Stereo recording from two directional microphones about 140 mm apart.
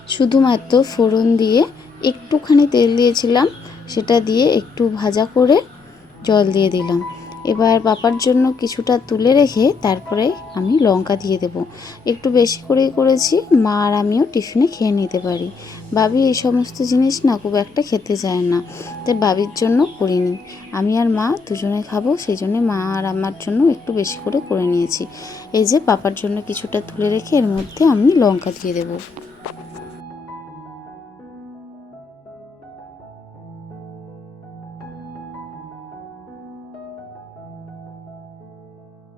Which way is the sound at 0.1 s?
35° left (ahead or behind).